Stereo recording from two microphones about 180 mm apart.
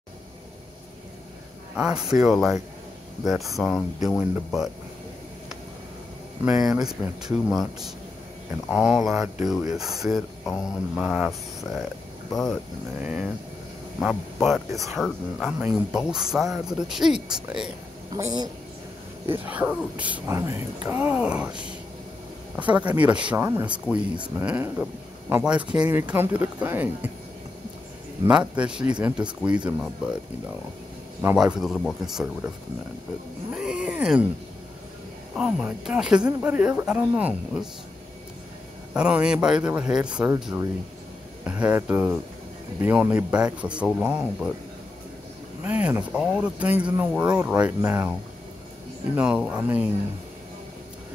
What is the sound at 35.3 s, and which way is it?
Speech, 5° right (ahead or behind).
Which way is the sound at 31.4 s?
5° right (ahead or behind).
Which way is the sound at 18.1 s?
20° right (ahead or behind).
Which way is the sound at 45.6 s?
10° right (ahead or behind).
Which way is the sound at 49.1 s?
5° right (ahead or behind).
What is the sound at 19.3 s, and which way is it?
Speech, 10° right (ahead or behind).